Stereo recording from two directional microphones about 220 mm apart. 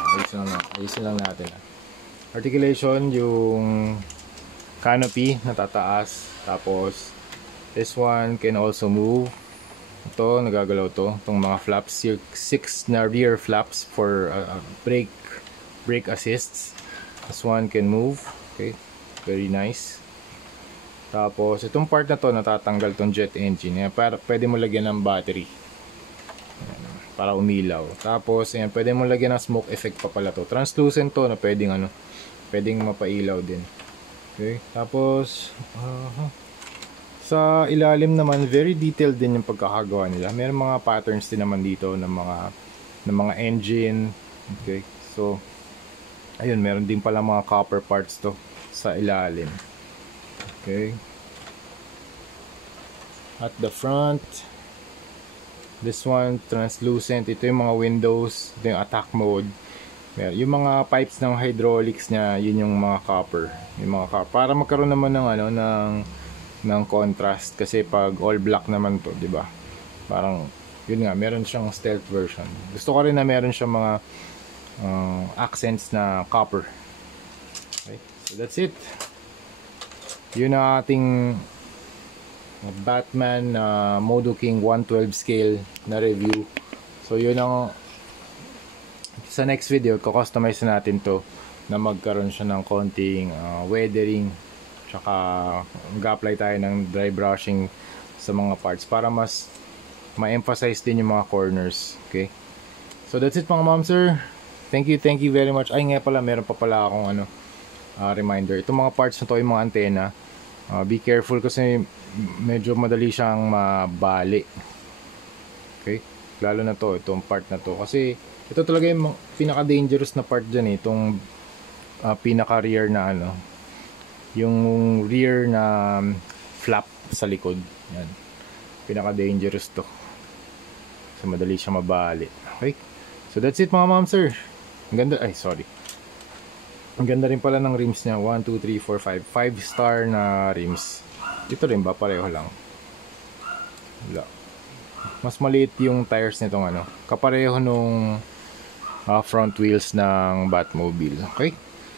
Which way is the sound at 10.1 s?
40° right (ahead or behind).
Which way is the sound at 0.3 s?
20° right (ahead or behind).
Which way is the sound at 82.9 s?
45° right (ahead or behind).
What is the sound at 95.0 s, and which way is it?
Speech, 40° right (ahead or behind).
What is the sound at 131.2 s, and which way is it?
Speech, 35° right (ahead or behind).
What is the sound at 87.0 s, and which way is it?
Speech, 25° right (ahead or behind).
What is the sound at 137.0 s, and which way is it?
Speech, 35° right (ahead or behind).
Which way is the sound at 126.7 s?
40° right (ahead or behind).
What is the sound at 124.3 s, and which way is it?
Speech, 40° right (ahead or behind).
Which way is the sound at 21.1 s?
40° right (ahead or behind).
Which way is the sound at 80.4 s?
35° right (ahead or behind).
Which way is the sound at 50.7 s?
40° right (ahead or behind).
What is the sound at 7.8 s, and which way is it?
Speech, 45° right (ahead or behind).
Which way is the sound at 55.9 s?
40° right (ahead or behind).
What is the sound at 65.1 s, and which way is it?
Speech, 40° right (ahead or behind).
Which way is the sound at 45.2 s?
35° right (ahead or behind).